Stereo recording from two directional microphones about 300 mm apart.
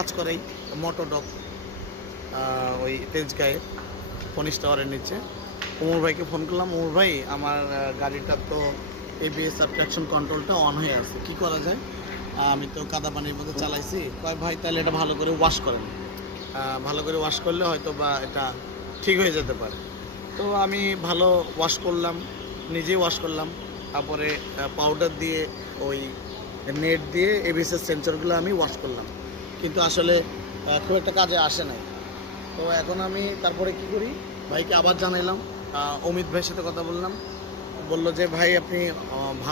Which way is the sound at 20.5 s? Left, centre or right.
Centre.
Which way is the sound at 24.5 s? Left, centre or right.
Centre.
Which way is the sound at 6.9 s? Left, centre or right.
Centre.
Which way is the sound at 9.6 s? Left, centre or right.
Centre.